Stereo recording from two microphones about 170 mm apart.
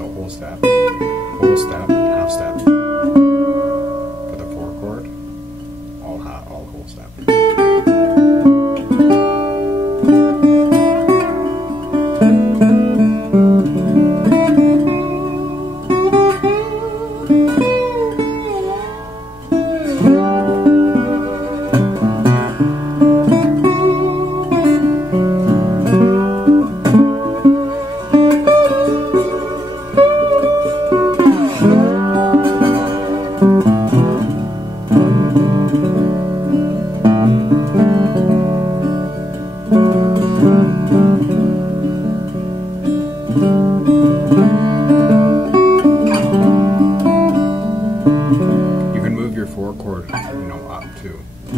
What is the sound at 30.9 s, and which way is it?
Music, 25° right (ahead or behind).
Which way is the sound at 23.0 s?
25° right (ahead or behind).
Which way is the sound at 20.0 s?
30° right (ahead or behind).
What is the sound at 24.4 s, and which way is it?
Guitar, 30° right (ahead or behind).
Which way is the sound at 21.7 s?
15° right (ahead or behind).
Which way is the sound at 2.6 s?
25° right (ahead or behind).